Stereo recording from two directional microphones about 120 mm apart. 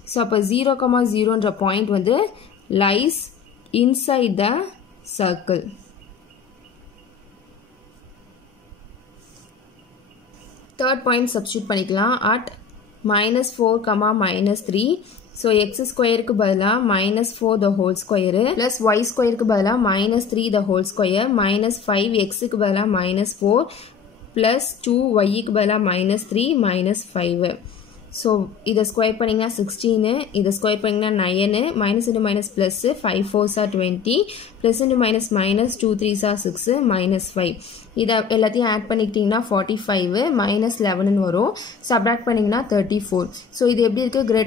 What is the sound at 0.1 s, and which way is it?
A woman's voice, 50° left (ahead or behind).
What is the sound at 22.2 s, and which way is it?
A woman's voice, 50° left (ahead or behind).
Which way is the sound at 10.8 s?
45° left (ahead or behind).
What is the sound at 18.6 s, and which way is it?
A woman's voice, 25° left (ahead or behind).